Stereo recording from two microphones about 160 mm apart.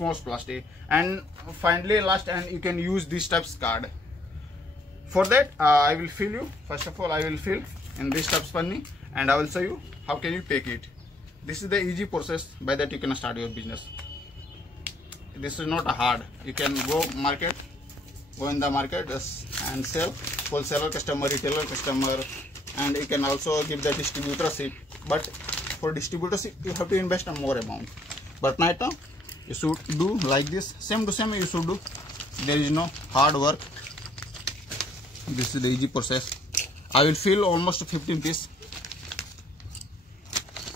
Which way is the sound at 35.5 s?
25° left (ahead or behind).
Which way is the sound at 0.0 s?
5° left (ahead or behind).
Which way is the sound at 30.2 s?
25° left (ahead or behind).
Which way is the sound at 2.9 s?
Centre (ahead or behind).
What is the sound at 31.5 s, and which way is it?
Speech, 20° left (ahead or behind).